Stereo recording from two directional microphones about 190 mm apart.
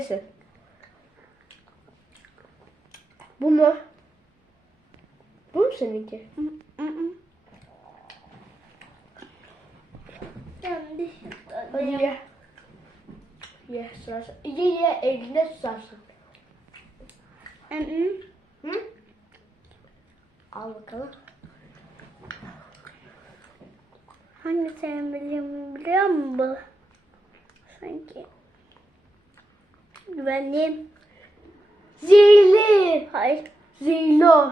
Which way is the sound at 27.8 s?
10° right (ahead or behind).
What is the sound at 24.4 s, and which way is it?
A woman's voice, 10° right (ahead or behind).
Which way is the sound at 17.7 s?
10° right (ahead or behind).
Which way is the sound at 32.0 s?
10° left (ahead or behind).